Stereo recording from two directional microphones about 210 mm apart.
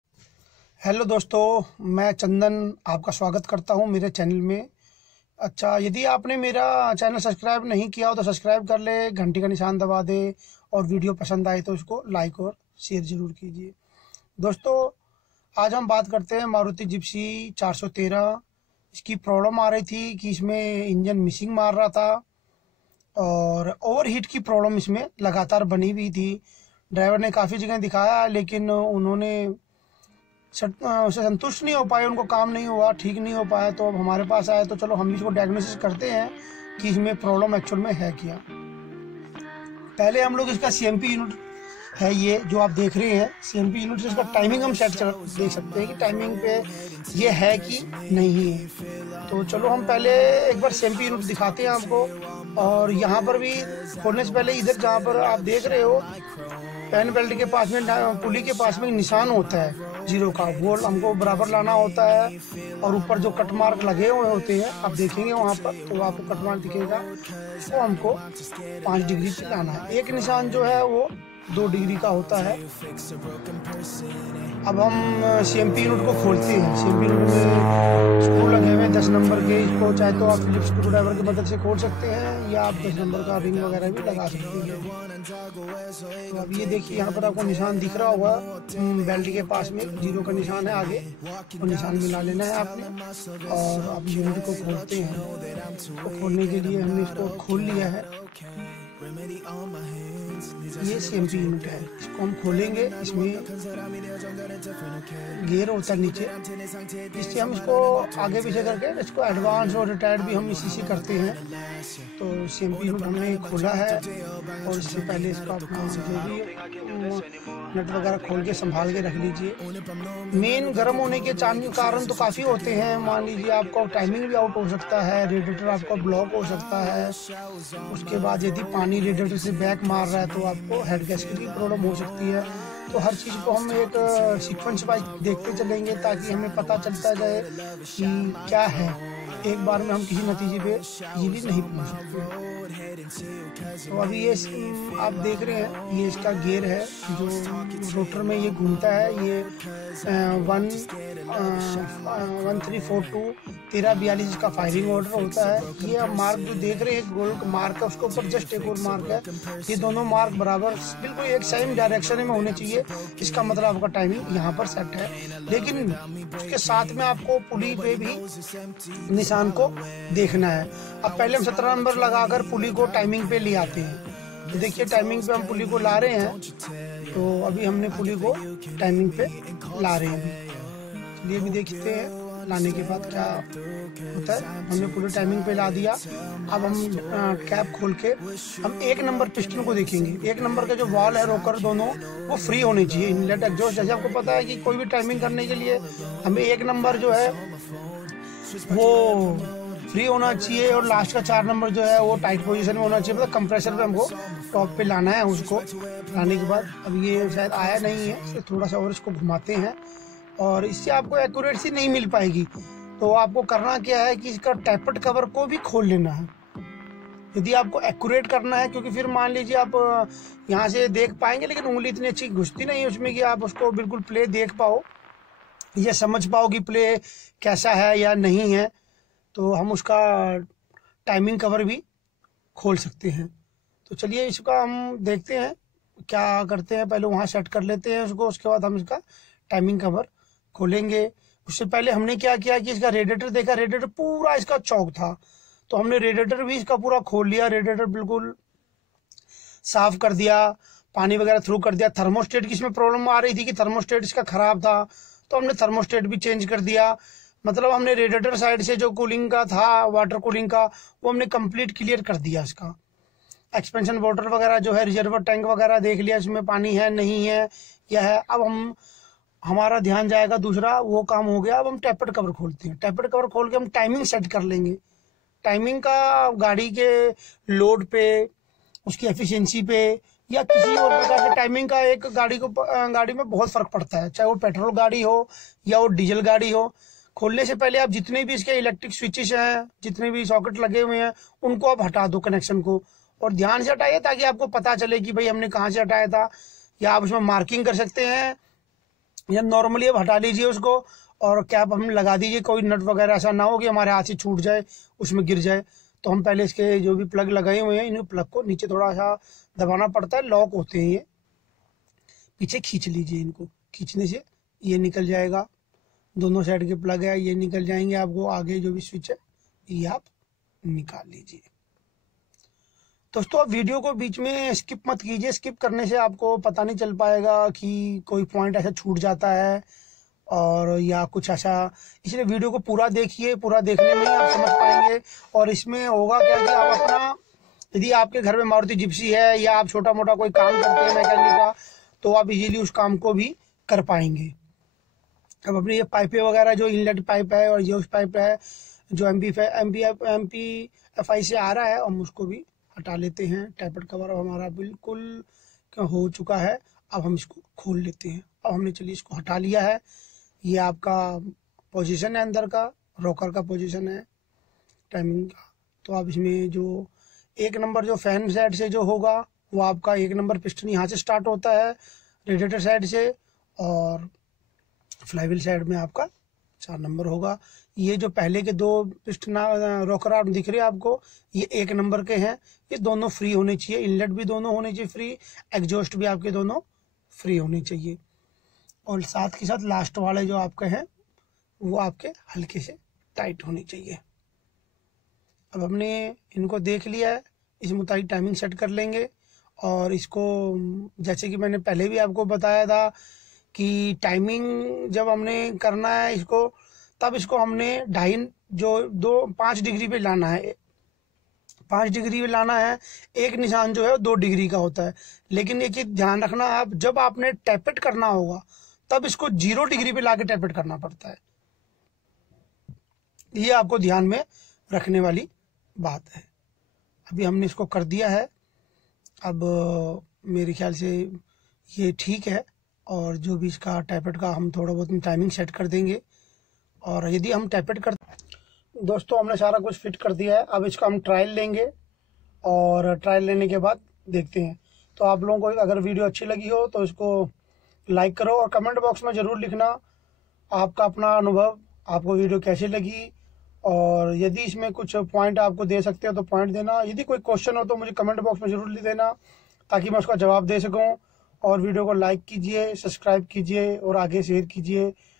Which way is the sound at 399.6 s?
25° left (ahead or behind).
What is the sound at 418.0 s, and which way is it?
Speech, 30° left (ahead or behind).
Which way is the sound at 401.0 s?
35° left (ahead or behind).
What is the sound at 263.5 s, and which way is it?
A man's voice, 35° left (ahead or behind).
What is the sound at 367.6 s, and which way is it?
A man's voice, 40° left (ahead or behind).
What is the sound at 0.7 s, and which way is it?
A man's voice, 35° left (ahead or behind).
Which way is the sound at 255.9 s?
35° left (ahead or behind).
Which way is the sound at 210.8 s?
35° left (ahead or behind).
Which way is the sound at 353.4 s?
35° left (ahead or behind).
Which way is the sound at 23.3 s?
30° left (ahead or behind).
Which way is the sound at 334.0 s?
65° left (ahead or behind).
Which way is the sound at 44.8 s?
Centre (ahead or behind).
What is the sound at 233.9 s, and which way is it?
Speech, 35° left (ahead or behind).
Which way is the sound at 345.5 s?
30° left (ahead or behind).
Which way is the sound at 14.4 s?
30° left (ahead or behind).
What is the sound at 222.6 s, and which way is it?
Speech, 35° left (ahead or behind).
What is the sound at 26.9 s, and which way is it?
Speech, 35° left (ahead or behind).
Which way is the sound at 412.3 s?
35° left (ahead or behind).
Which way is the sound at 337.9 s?
35° left (ahead or behind).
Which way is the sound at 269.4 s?
30° left (ahead or behind).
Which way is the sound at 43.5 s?
35° left (ahead or behind).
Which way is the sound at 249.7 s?
35° left (ahead or behind).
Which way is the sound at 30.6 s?
30° left (ahead or behind).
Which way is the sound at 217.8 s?
30° left (ahead or behind).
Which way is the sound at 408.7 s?
35° left (ahead or behind).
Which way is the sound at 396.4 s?
35° left (ahead or behind).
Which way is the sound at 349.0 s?
30° left (ahead or behind).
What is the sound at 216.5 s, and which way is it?
Music, centre (ahead or behind).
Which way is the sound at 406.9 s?
30° left (ahead or behind).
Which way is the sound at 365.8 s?
30° left (ahead or behind).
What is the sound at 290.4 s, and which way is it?
Speech, 30° left (ahead or behind).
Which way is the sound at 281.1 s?
35° left (ahead or behind).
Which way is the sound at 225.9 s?
30° left (ahead or behind).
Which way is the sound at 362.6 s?
30° left (ahead or behind).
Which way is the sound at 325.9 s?
35° left (ahead or behind).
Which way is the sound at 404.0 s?
35° left (ahead or behind).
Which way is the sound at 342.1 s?
35° left (ahead or behind).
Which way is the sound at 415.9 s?
35° left (ahead or behind).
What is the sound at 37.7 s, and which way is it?
Speech, 25° left (ahead or behind).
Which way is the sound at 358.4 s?
30° left (ahead or behind).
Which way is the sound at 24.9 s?
30° left (ahead or behind).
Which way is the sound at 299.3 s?
30° left (ahead or behind).